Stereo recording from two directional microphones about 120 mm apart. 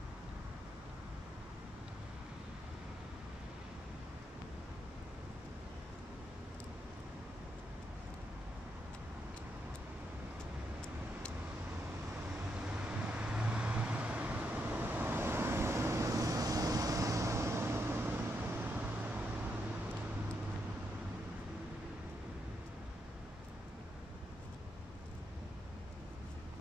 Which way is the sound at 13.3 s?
10° right (ahead or behind).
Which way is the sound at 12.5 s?
10° right (ahead or behind).